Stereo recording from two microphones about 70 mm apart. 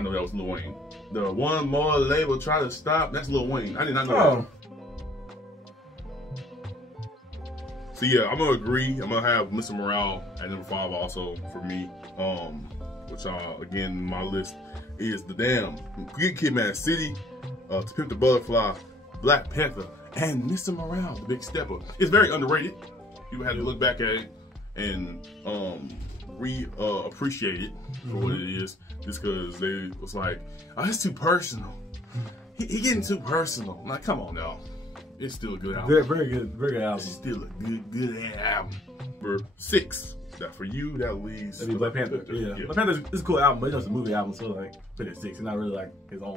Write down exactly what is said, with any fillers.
I know that was Lil Wayne. The One More label try to stop. That's Lil Wayne. I did not know oh. that. So yeah, I'm gonna agree. I'm gonna have Mister Morale at number five also for me. Um, which uh, again, my list is The Damn, Good Kid, Mad City, uh, To Pimp the Butterfly, Black Panther, and Mister Morale, The Big Stepper. It's very underrated. People have to look back at it and um, re uh, appreciate it for mm-hmm. what it is, just because they was like, oh, it's too personal. He, he getting too personal. I'm like, come on now, it's still a good album. Very, very good, very good album. It's still a good, good album. Number six, that for you, that leads. That'd be Black Panther. Yeah. yeah, Black Panther is a cool album, but it's just a movie album, so like put it at six. It's not really like his own.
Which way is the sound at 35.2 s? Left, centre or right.
Left.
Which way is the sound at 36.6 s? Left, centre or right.
Right.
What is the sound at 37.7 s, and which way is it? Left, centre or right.
Speech, left.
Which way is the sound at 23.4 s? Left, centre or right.
Left.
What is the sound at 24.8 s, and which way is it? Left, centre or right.
Speech, left.